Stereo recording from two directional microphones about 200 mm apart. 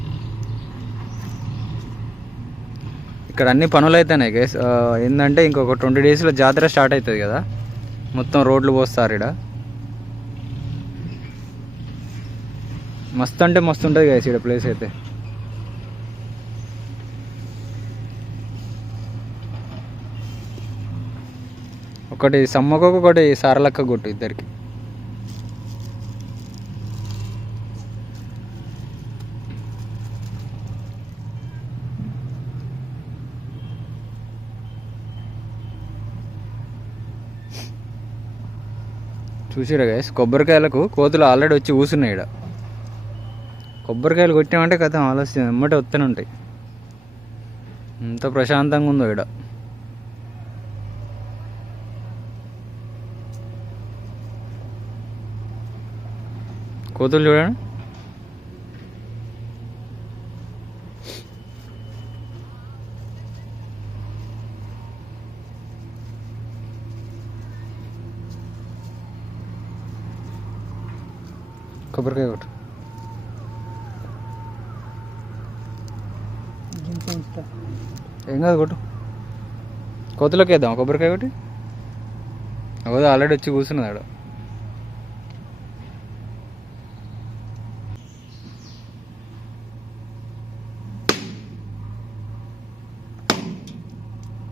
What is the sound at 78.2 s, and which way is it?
Speech, 5° right (ahead or behind).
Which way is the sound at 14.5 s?
20° right (ahead or behind).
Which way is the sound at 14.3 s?
10° right (ahead or behind).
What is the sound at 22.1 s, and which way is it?
Speech, 5° right (ahead or behind).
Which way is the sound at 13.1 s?
25° right (ahead or behind).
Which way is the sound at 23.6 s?
Centre (ahead or behind).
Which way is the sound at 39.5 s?
10° right (ahead or behind).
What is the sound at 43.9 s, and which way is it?
Speech, 25° right (ahead or behind).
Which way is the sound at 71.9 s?
5° right (ahead or behind).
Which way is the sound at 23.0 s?
Centre (ahead or behind).